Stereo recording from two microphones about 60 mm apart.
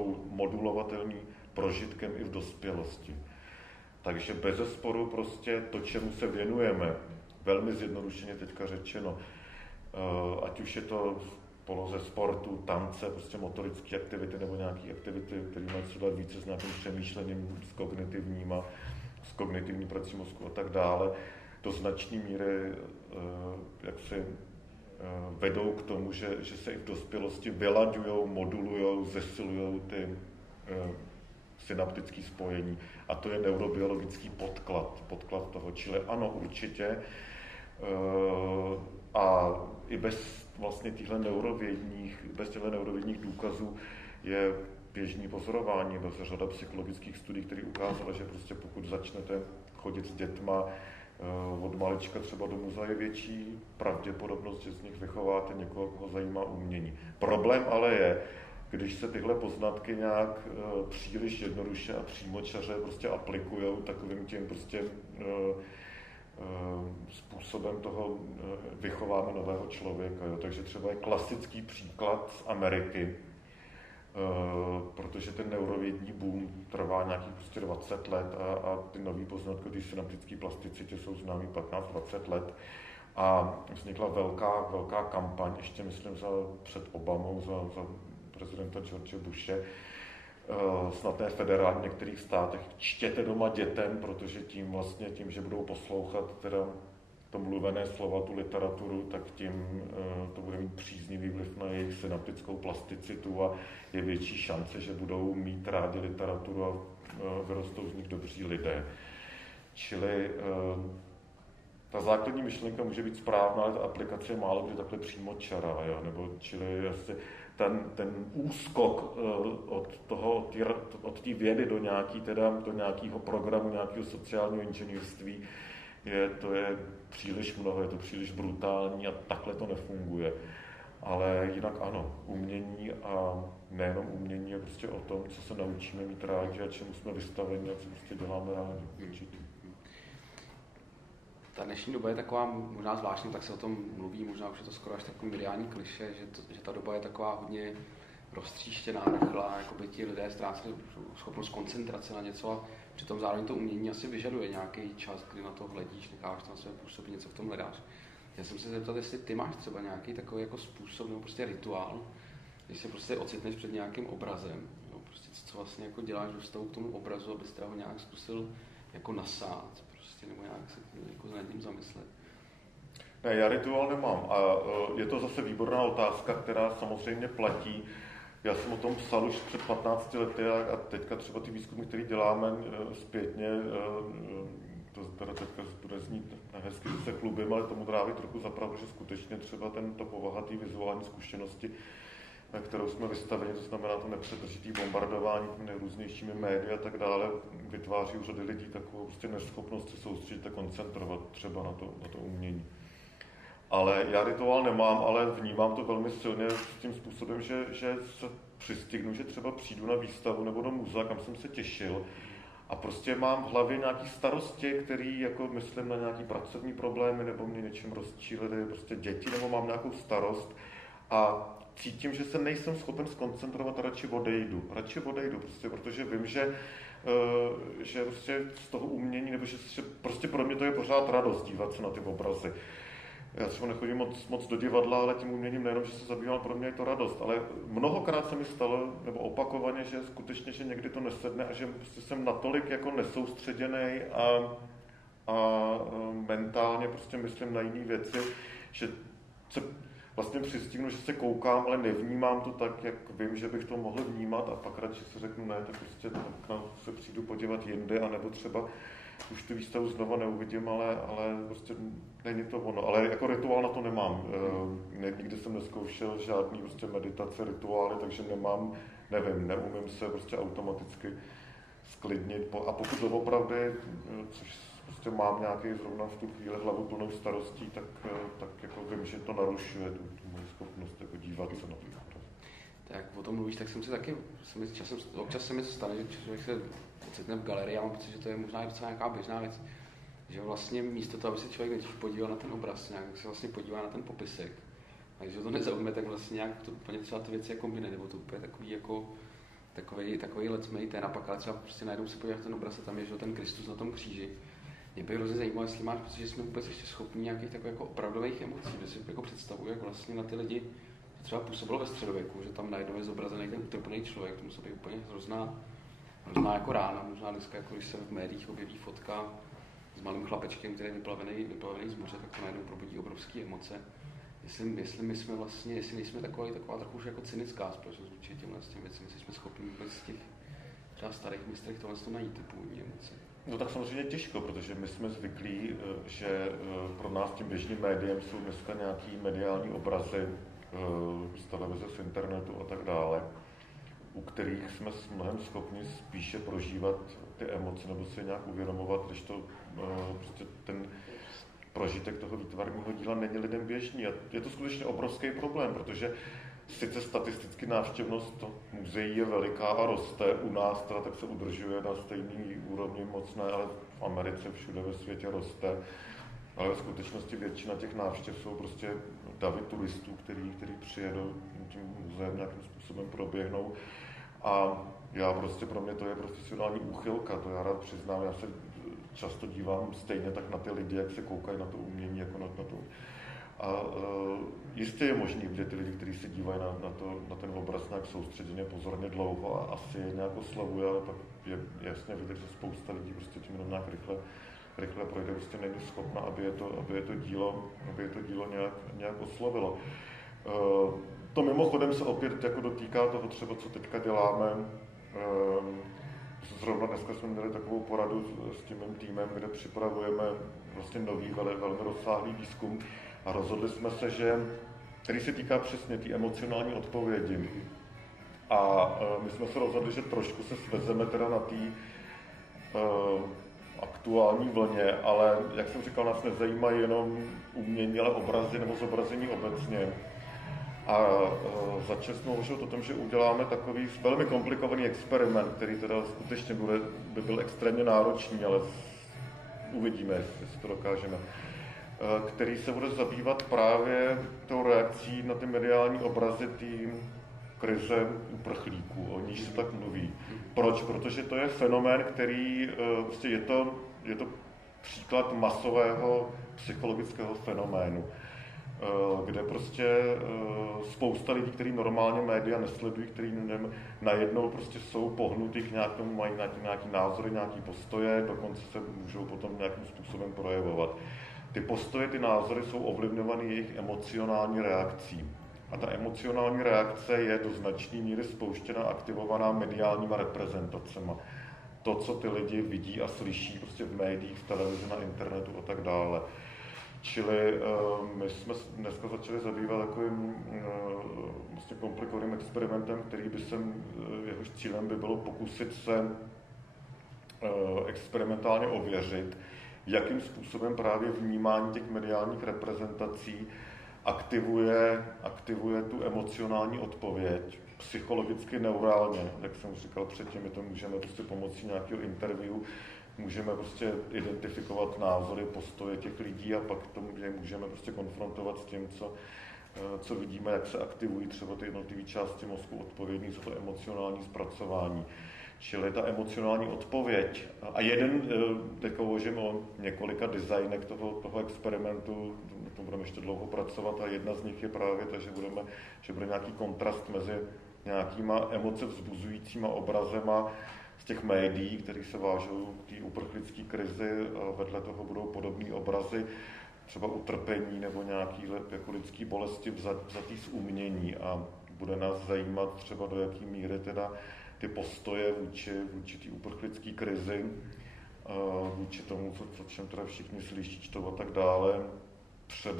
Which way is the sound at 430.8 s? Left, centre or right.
Centre.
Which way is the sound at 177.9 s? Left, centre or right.
Left.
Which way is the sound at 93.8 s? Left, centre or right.
Centre.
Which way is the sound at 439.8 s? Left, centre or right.
Left.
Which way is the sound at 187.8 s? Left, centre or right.
Left.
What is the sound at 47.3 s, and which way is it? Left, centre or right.
A man's voice, left.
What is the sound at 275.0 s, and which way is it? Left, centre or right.
A man's voice, centre.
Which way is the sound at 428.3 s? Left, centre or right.
Centre.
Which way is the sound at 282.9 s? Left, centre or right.
Right.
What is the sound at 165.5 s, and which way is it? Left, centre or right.
A man's voice, right.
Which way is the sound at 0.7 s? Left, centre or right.
Left.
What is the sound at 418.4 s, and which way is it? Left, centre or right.
A man's voice, left.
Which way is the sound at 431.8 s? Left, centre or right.
Centre.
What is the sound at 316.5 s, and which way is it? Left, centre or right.
A man's voice, right.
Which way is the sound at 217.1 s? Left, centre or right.
Centre.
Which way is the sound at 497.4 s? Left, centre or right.
Left.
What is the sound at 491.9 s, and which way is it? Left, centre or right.
A man's voice, centre.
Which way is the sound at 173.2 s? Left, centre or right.
Left.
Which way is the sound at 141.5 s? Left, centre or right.
Right.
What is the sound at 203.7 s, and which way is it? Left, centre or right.
A man's voice, left.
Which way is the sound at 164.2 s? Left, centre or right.
Right.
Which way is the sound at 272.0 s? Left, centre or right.
Left.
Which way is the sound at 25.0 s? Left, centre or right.
Left.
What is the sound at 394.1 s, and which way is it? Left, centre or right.
Speech, centre.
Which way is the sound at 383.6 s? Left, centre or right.
Centre.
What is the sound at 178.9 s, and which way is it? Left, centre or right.
Speech, left.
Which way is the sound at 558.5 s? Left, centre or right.
Centre.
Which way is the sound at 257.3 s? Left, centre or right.
Left.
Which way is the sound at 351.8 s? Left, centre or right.
Centre.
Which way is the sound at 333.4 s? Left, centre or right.
Centre.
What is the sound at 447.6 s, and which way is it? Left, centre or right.
A man's voice, centre.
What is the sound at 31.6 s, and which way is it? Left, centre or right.
Mantra, left.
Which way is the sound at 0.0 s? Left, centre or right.
Centre.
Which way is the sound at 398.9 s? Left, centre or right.
Left.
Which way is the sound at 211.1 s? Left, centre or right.
Centre.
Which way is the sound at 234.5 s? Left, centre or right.
Left.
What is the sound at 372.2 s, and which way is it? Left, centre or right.
A man's voice, centre.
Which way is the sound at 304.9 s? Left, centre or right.
Right.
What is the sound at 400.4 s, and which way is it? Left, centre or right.
A man's voice, centre.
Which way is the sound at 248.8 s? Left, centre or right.
Centre.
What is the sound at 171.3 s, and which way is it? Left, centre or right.
A man's voice, centre.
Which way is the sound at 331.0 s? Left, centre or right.
Right.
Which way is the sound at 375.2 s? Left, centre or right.
Centre.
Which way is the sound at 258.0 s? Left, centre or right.
Left.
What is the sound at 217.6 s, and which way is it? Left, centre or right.
A man's voice, left.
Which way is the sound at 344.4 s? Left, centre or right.
Centre.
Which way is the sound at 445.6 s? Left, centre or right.
Centre.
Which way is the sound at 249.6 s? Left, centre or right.
Left.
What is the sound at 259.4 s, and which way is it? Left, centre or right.
A man's voice, left.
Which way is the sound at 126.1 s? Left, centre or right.
Left.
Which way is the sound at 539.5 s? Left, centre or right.
Centre.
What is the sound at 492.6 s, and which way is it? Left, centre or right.
Speech, centre.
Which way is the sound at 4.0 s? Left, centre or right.
Left.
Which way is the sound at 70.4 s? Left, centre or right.
Left.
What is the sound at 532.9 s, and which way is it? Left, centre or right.
A man's voice, centre.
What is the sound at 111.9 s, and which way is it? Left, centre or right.
A man's voice, centre.